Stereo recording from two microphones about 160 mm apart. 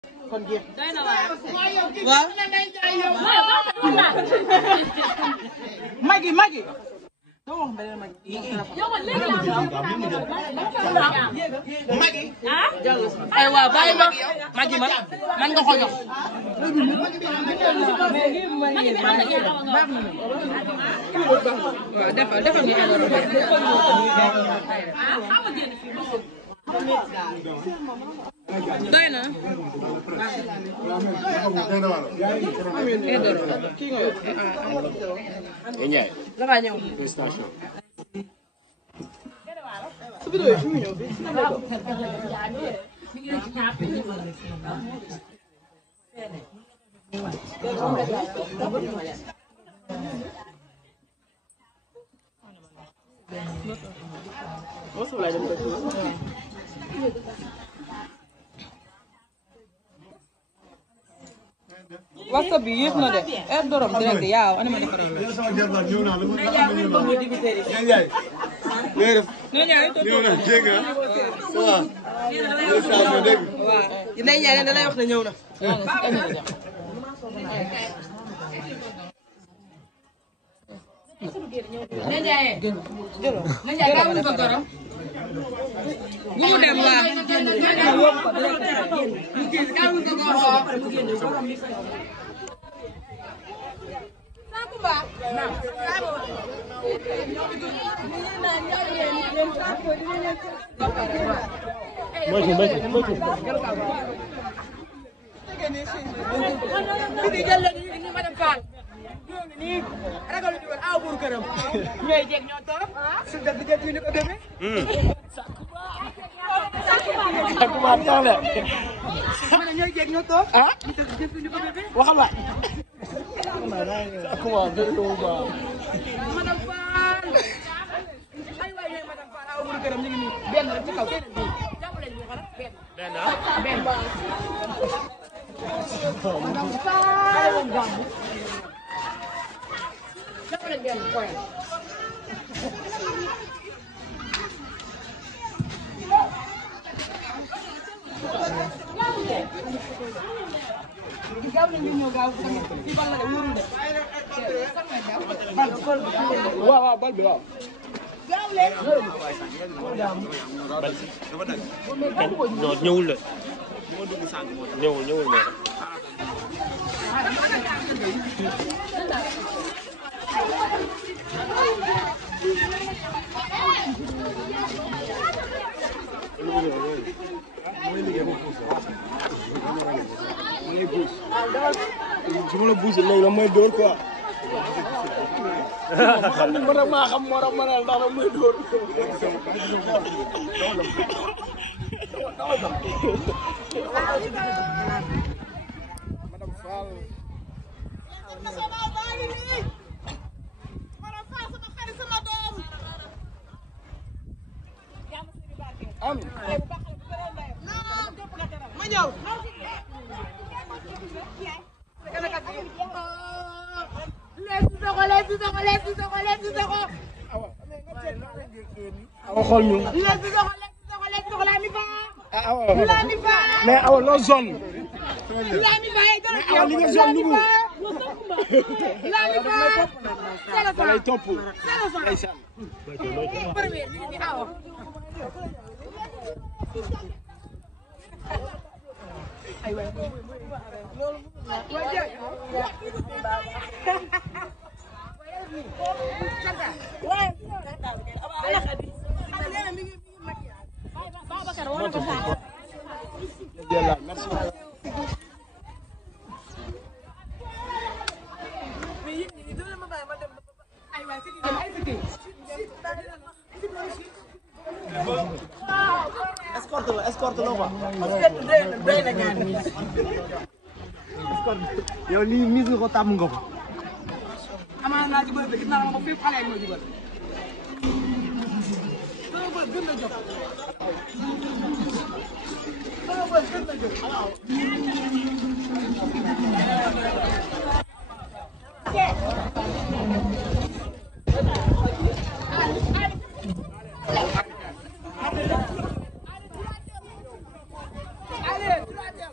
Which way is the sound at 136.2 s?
5° left (ahead or behind).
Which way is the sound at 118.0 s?
55° left (ahead or behind).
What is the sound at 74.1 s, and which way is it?
A woman's voice, 15° right (ahead or behind).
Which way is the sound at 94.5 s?
15° left (ahead or behind).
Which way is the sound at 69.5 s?
90° left.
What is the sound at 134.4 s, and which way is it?
Chatter, 5° right (ahead or behind).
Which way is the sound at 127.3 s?
75° left (ahead or behind).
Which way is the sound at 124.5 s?
5° left (ahead or behind).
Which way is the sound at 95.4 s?
Centre (ahead or behind).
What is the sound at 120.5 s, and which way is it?
Speech, 55° left (ahead or behind).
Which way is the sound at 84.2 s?
40° left (ahead or behind).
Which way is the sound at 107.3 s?
Centre (ahead or behind).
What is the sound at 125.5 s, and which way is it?
Chatter, 40° left (ahead or behind).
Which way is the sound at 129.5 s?
10° right (ahead or behind).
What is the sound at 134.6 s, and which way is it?
Chatter, 15° left (ahead or behind).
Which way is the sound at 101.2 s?
10° right (ahead or behind).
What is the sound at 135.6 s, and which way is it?
Chatter, 5° right (ahead or behind).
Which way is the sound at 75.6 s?
35° left (ahead or behind).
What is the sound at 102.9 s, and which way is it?
Speech, 10° right (ahead or behind).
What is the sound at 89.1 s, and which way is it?
Speech, 60° left (ahead or behind).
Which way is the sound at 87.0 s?
45° left (ahead or behind).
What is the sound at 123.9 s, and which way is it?
Speech, 50° left (ahead or behind).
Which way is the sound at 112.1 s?
10° right (ahead or behind).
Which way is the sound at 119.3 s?
50° left (ahead or behind).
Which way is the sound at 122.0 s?
50° left (ahead or behind).